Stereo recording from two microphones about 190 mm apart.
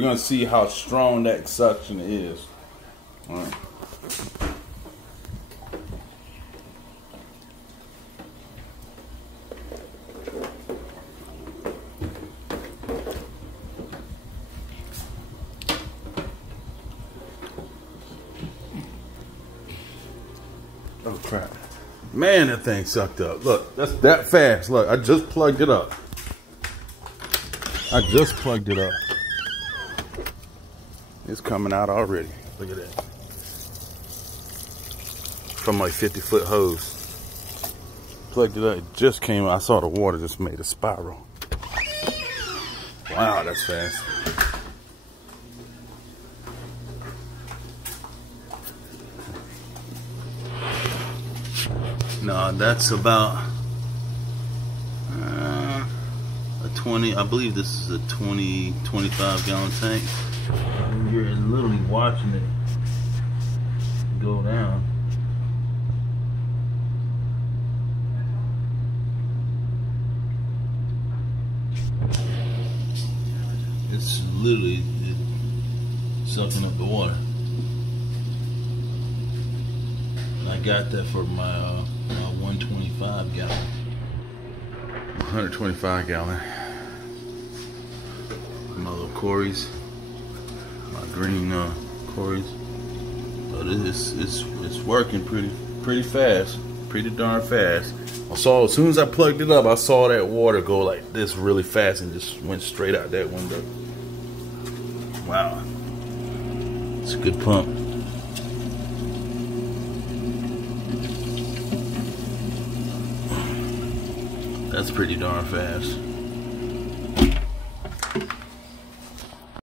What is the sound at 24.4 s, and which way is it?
Speech, 5° right (ahead or behind).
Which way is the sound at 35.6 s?
Centre (ahead or behind).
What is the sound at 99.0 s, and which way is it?
A man's voice, 10° left (ahead or behind).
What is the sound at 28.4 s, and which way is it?
Speech, centre (ahead or behind).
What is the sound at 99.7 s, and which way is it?
Speech, centre (ahead or behind).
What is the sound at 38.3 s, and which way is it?
Speech, 25° left (ahead or behind).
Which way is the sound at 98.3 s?
Centre (ahead or behind).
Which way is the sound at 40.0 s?
10° left (ahead or behind).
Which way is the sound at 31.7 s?
5° right (ahead or behind).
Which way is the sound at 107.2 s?
20° left (ahead or behind).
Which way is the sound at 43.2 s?
10° left (ahead or behind).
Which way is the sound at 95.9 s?
20° left (ahead or behind).